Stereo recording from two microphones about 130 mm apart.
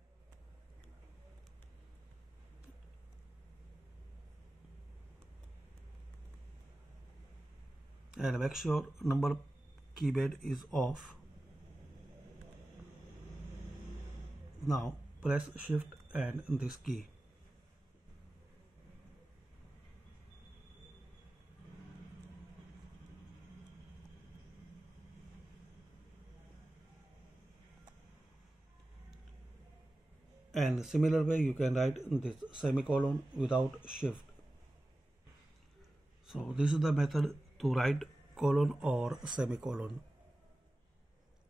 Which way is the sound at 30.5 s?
Centre (ahead or behind).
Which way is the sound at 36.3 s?
5° right (ahead or behind).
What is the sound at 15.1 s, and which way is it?
Speech, 10° right (ahead or behind).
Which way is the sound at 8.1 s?
5° right (ahead or behind).